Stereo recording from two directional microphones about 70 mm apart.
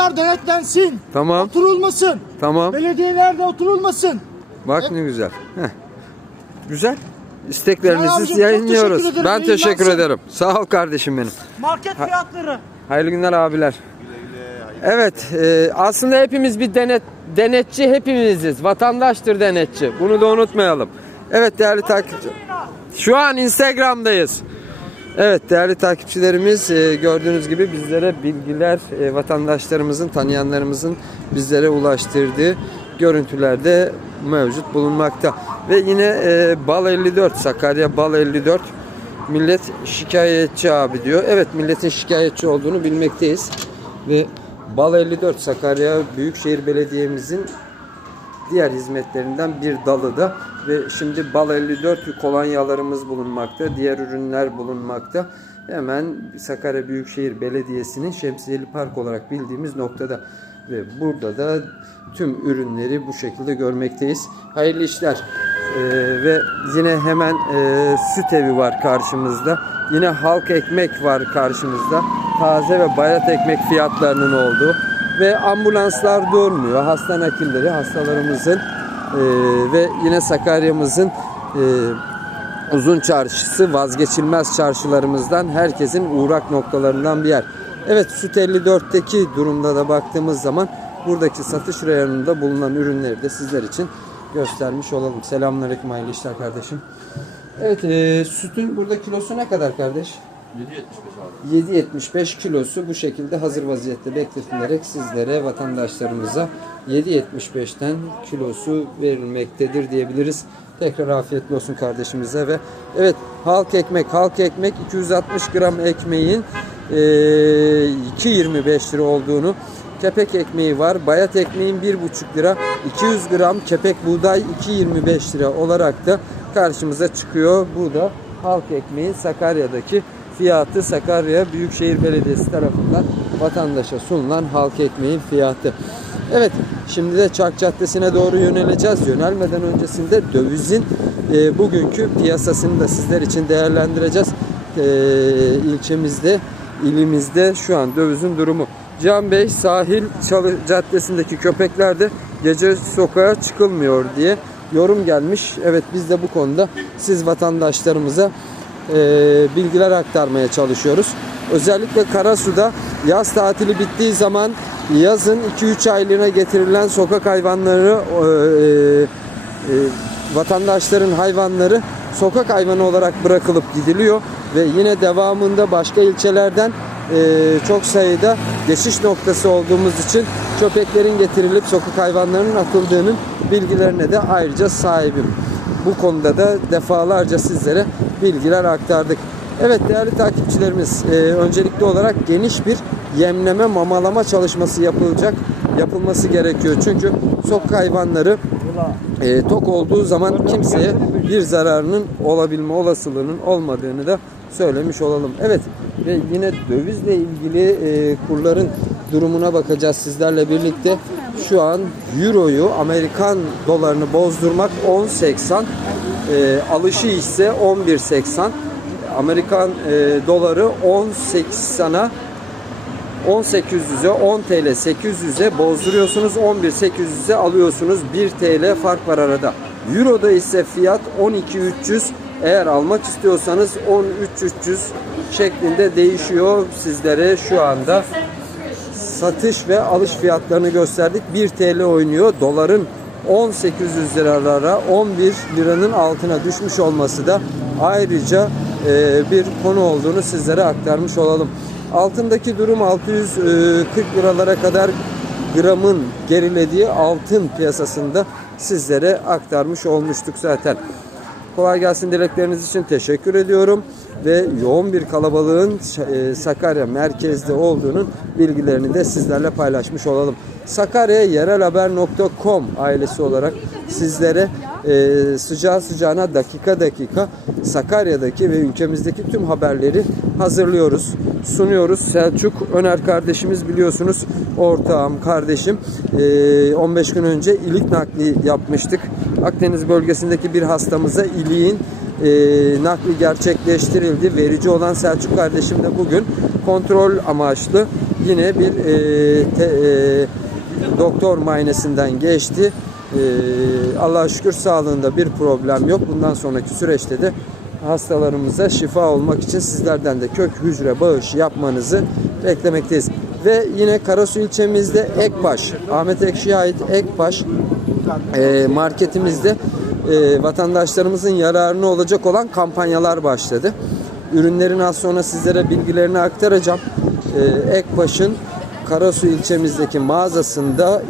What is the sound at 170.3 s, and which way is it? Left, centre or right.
Speech, right.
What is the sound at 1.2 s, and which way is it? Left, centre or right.
Speech, right.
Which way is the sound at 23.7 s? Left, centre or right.
Right.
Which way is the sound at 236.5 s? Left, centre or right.
Right.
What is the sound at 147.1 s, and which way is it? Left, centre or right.
Speech, right.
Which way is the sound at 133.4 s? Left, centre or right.
Right.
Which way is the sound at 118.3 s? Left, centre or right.
Right.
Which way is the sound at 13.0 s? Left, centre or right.
Centre.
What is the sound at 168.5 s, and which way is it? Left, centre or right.
Speech, right.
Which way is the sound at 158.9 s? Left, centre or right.
Right.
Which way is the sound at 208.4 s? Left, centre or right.
Right.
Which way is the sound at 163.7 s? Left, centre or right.
Right.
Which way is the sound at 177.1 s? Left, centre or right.
Right.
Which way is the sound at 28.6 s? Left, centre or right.
Right.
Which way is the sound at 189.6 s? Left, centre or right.
Right.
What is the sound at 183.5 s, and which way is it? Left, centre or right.
Speech, right.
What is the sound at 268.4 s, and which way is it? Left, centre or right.
Speech, right.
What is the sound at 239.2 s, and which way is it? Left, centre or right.
Speech, right.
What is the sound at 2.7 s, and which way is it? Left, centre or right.
A man's voice, right.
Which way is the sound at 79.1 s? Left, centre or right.
Right.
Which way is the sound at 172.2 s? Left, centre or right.
Right.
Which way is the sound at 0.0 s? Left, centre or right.
Right.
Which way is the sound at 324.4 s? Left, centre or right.
Right.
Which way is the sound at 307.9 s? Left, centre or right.
Right.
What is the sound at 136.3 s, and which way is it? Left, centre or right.
Speech, right.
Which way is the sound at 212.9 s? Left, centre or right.
Right.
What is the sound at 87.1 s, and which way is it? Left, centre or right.
Speech, right.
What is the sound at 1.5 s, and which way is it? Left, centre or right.
A man's voice, right.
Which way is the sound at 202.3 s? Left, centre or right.
Right.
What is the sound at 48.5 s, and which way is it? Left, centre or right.
A man's voice, right.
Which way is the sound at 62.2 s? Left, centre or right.
Right.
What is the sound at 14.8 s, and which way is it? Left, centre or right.
A man's voice, right.